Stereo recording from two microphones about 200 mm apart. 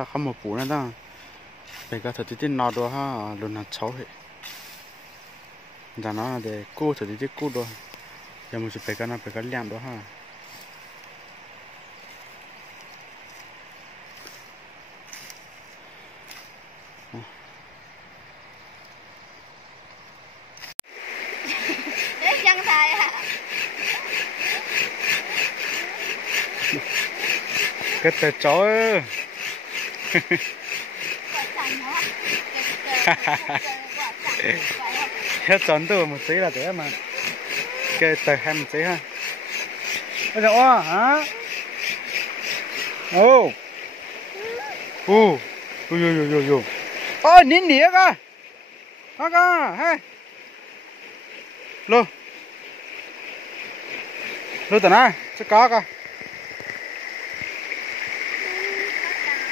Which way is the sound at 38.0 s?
10° right (ahead or behind).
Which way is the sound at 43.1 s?
35° right (ahead or behind).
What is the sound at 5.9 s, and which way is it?
Speech, centre (ahead or behind).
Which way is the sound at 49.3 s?
Centre (ahead or behind).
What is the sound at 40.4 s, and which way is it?
Speech, 15° right (ahead or behind).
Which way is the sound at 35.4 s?
5° right (ahead or behind).